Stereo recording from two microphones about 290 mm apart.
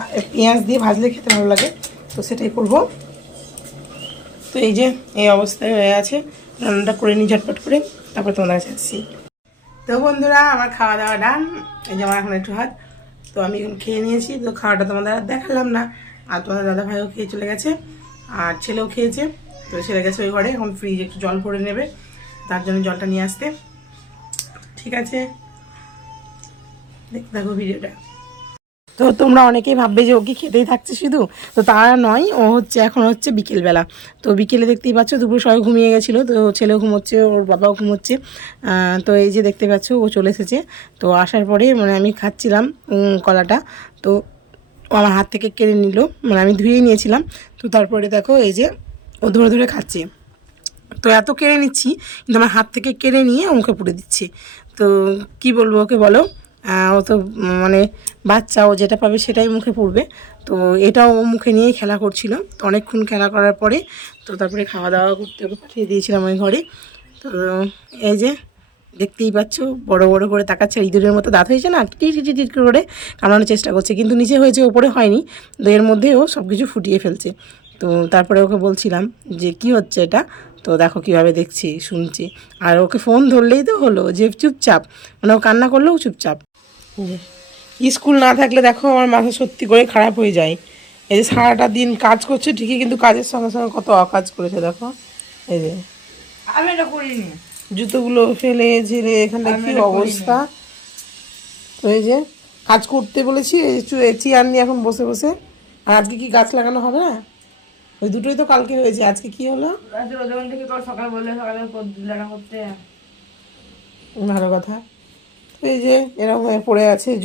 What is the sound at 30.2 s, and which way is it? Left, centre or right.
Speech, centre.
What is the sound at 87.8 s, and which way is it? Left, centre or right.
Speech, centre.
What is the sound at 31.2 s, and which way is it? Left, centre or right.
Speech, right.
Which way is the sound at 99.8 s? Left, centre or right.
Centre.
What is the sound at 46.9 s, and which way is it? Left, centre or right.
Speech, centre.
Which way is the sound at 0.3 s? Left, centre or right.
Centre.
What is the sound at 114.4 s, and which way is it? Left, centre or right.
A woman's voice, left.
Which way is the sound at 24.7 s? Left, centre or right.
Centre.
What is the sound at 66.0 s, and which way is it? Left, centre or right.
Speech, centre.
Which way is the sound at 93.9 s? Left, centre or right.
Centre.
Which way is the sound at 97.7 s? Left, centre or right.
Centre.